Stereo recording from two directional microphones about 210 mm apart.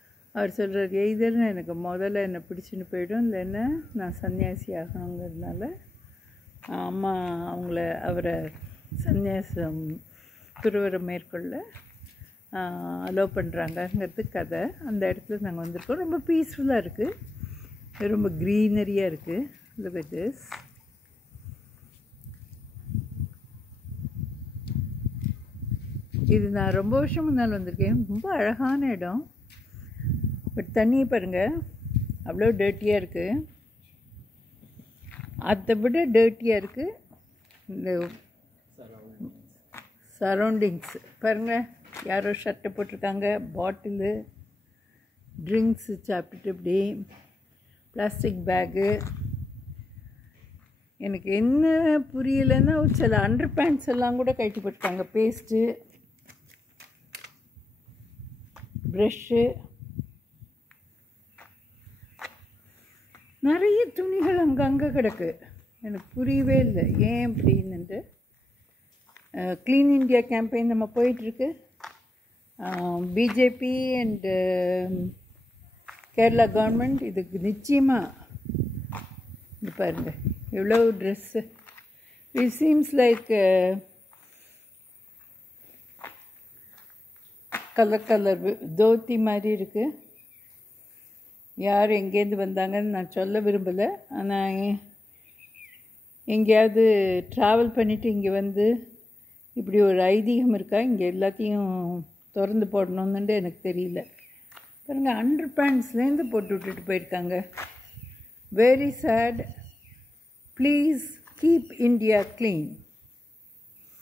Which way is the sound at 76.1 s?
10° right (ahead or behind).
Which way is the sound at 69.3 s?
10° right (ahead or behind).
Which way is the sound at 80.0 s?
10° right (ahead or behind).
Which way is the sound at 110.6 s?
15° right (ahead or behind).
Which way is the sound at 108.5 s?
15° right (ahead or behind).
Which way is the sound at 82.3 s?
10° left (ahead or behind).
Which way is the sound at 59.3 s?
10° right (ahead or behind).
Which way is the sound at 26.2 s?
Centre (ahead or behind).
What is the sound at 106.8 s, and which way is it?
Speech, 10° right (ahead or behind).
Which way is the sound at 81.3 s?
10° left (ahead or behind).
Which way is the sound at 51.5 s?
Centre (ahead or behind).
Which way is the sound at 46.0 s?
10° right (ahead or behind).